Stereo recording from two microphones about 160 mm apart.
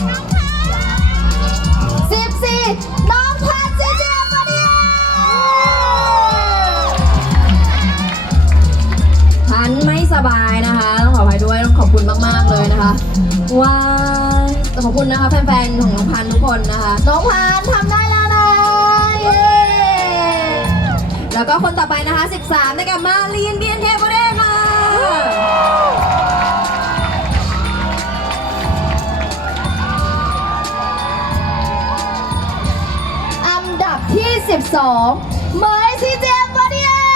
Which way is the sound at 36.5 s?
35° left (ahead or behind).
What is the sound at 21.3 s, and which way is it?
A woman's voice, 30° left (ahead or behind).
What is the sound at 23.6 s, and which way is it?
Music, 30° left (ahead or behind).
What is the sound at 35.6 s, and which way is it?
Child singing, 35° left (ahead or behind).